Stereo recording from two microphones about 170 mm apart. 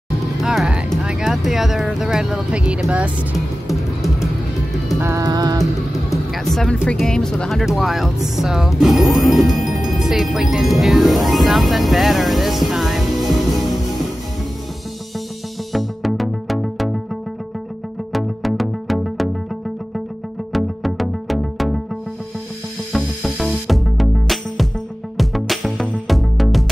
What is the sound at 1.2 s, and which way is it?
Speech, centre (ahead or behind).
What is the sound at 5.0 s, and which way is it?
Music, 20° right (ahead or behind).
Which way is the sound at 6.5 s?
Centre (ahead or behind).